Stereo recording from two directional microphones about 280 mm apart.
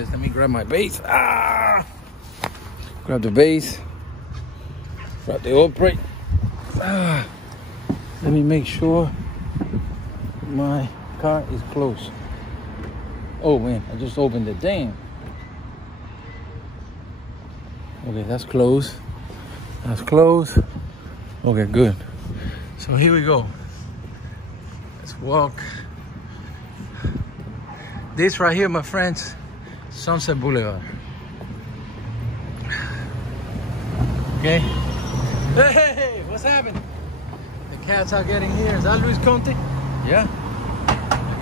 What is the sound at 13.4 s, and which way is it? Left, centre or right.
Speech, centre.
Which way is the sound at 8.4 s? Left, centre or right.
Left.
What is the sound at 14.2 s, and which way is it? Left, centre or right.
Speech, centre.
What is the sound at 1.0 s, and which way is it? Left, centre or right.
Speech, left.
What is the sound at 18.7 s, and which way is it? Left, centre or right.
Speech, centre.